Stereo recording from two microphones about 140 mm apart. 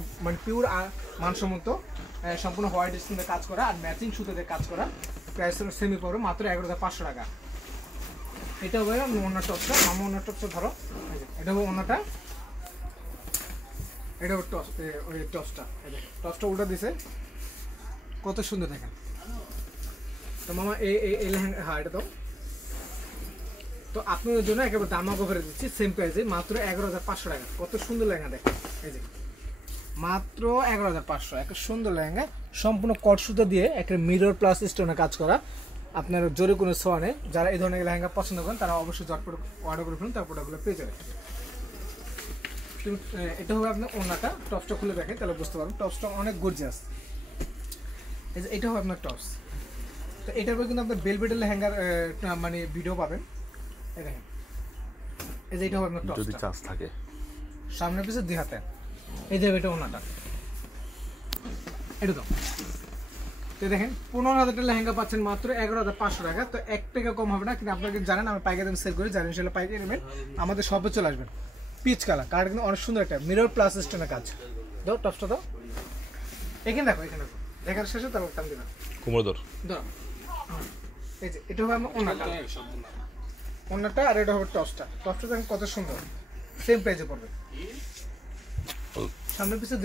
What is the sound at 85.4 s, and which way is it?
Speech, centre (ahead or behind).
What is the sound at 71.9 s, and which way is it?
Speech, 65° right (ahead or behind).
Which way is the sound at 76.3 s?
Centre (ahead or behind).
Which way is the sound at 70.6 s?
50° right (ahead or behind).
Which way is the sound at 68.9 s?
10° right (ahead or behind).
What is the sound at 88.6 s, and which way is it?
Pig, centre (ahead or behind).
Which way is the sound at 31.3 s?
55° right (ahead or behind).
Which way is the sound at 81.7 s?
15° right (ahead or behind).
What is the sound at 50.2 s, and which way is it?
Speech, centre (ahead or behind).